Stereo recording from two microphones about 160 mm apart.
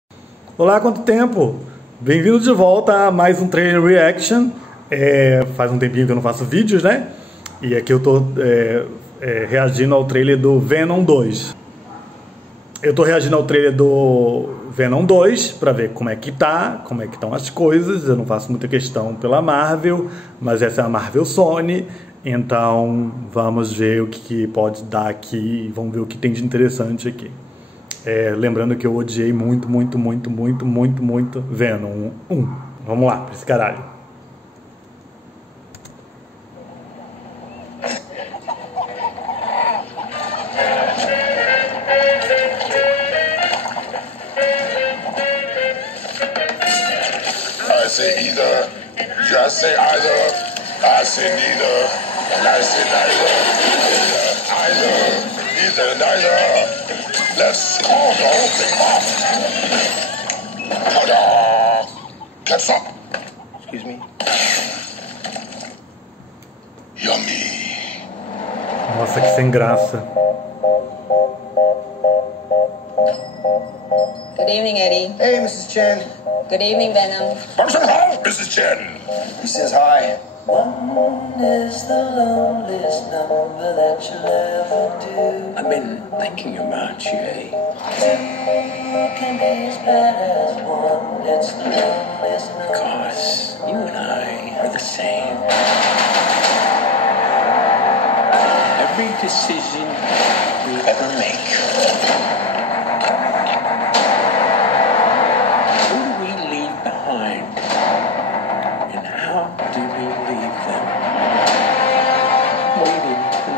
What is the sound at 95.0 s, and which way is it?
Music, 10° left (ahead or behind).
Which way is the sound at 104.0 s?
35° left (ahead or behind).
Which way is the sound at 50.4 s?
10° left (ahead or behind).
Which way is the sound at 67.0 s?
10° left (ahead or behind).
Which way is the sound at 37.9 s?
35° left (ahead or behind).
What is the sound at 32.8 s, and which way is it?
Speech, 10° right (ahead or behind).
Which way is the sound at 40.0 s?
35° left (ahead or behind).